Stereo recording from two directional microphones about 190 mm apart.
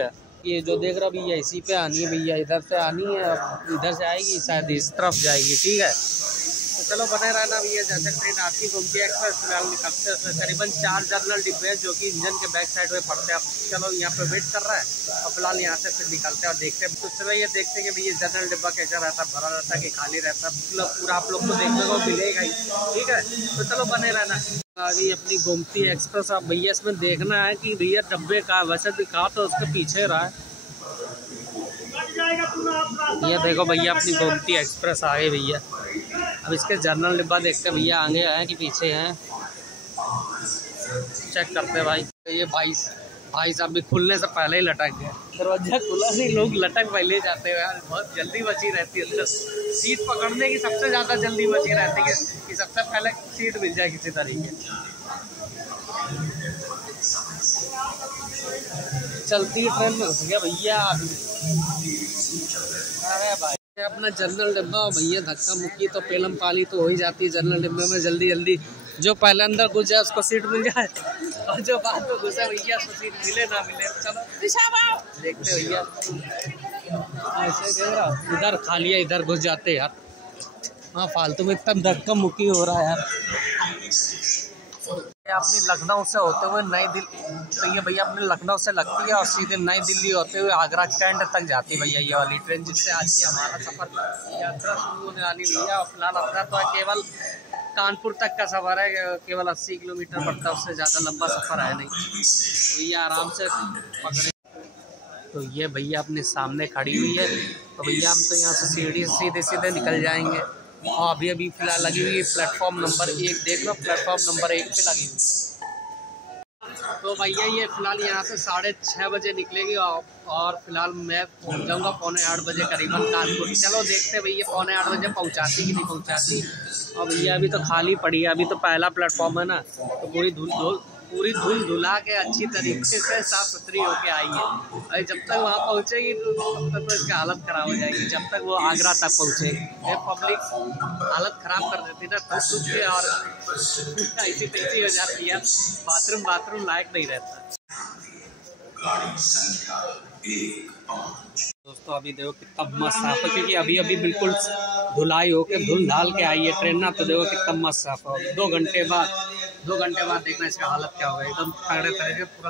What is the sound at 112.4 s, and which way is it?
Speech, 10° right (ahead or behind).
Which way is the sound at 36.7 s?
15° right (ahead or behind).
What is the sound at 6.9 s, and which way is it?
Speech, 15° right (ahead or behind).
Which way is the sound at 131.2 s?
10° right (ahead or behind).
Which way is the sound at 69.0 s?
40° right (ahead or behind).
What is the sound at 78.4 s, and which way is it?
A man's voice, 30° right (ahead or behind).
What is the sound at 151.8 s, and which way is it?
A man's voice, 10° right (ahead or behind).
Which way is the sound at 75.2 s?
15° right (ahead or behind).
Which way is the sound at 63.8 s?
15° right (ahead or behind).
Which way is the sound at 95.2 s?
15° right (ahead or behind).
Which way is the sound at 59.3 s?
10° right (ahead or behind).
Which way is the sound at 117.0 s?
10° right (ahead or behind).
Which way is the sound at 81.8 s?
30° right (ahead or behind).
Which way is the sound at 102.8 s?
20° right (ahead or behind).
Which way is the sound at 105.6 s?
15° right (ahead or behind).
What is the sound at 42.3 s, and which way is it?
Speech, 20° right (ahead or behind).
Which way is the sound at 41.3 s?
5° right (ahead or behind).